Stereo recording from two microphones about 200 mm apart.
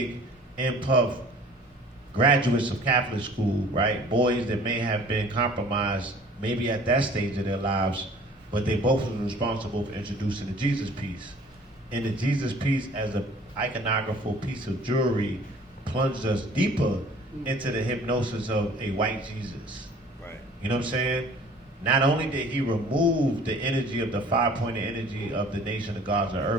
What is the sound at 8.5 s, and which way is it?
Speech, 25° right (ahead or behind).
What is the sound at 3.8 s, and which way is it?
Speech, 25° right (ahead or behind).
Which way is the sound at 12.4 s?
25° right (ahead or behind).